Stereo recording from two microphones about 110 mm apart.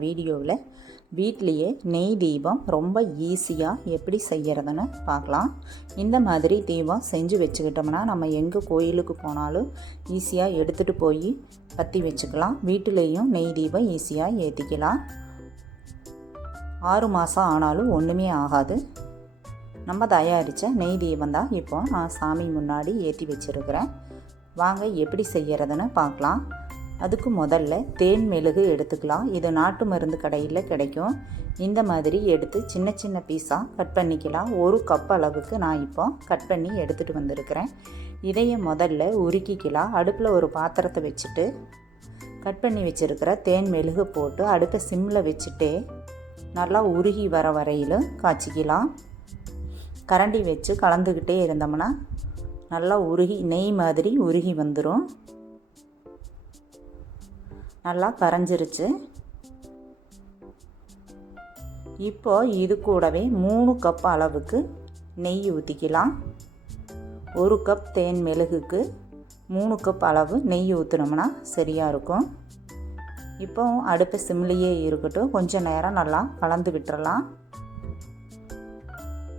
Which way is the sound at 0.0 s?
40° right (ahead or behind).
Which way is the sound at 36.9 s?
35° right (ahead or behind).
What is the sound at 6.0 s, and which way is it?
A woman's voice, 40° right (ahead or behind).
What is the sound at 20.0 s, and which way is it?
Speech, 40° right (ahead or behind).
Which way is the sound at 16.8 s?
40° right (ahead or behind).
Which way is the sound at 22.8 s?
35° right (ahead or behind).